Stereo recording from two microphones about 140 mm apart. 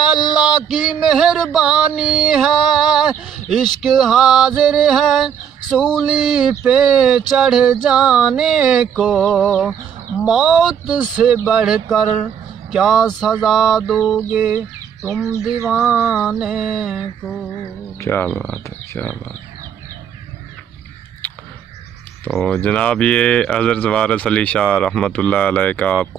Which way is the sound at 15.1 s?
15° left (ahead or behind).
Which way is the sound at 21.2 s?
10° left (ahead or behind).